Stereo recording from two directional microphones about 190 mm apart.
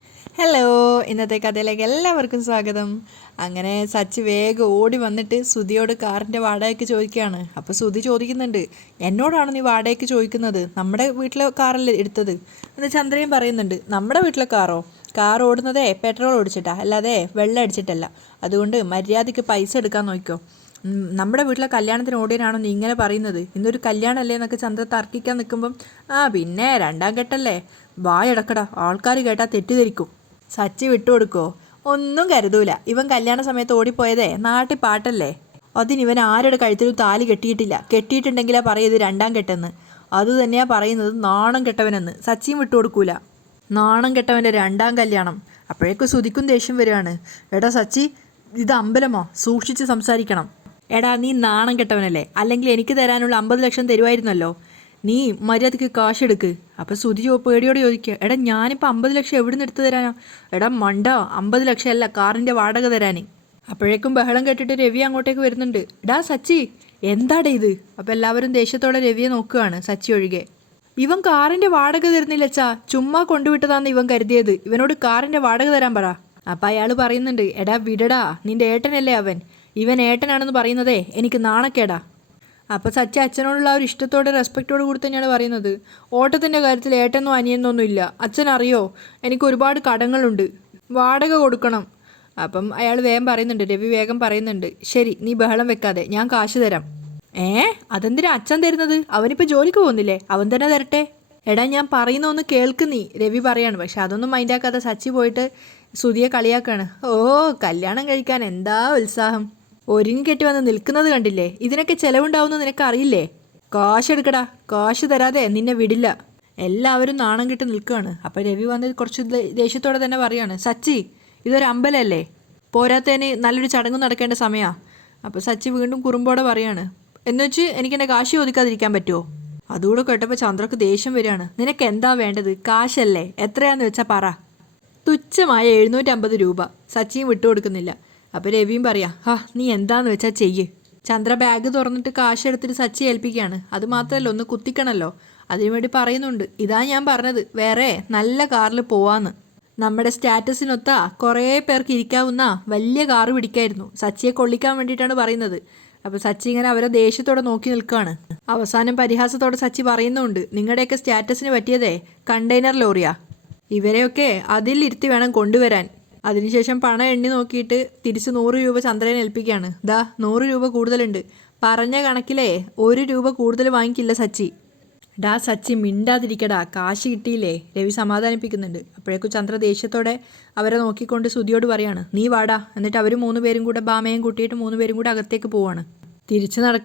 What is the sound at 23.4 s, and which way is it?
A woman's voice, 25° left (ahead or behind).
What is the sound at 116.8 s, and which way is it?
Speech, 25° left (ahead or behind).